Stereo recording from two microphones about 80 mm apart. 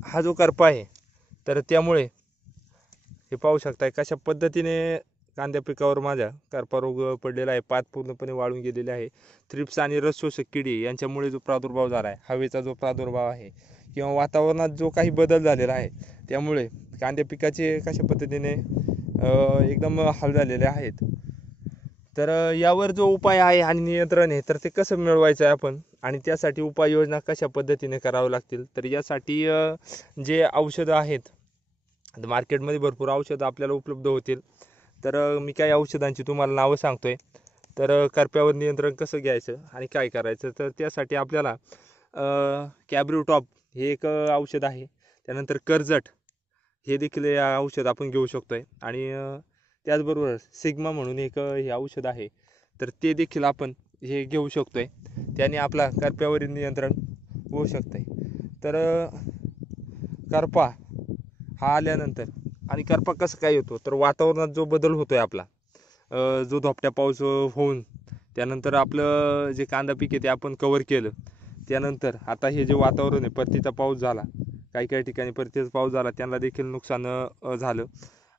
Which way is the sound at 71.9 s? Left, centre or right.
Left.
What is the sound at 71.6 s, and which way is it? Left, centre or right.
Speech, left.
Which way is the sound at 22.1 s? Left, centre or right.
Left.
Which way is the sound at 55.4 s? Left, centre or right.
Left.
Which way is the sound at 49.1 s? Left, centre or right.
Left.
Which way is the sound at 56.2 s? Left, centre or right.
Left.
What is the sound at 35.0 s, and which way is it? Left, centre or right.
Speech, left.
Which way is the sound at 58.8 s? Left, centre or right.
Left.